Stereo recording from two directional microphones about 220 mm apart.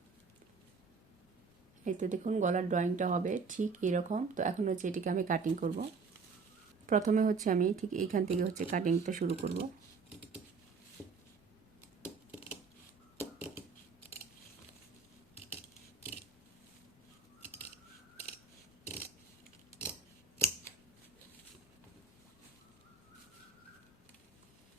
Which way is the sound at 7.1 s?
35° right (ahead or behind).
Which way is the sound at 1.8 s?
35° right (ahead or behind).